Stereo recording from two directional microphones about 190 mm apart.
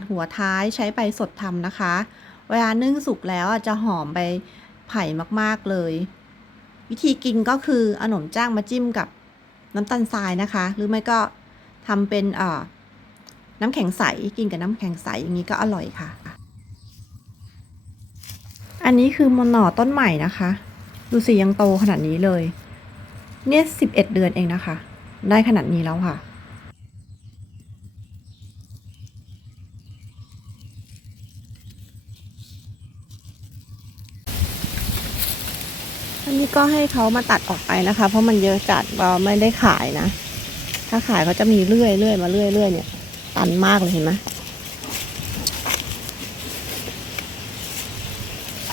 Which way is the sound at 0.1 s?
5° right (ahead or behind).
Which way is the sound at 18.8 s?
Centre (ahead or behind).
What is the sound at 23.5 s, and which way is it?
Speech, centre (ahead or behind).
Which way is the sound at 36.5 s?
15° right (ahead or behind).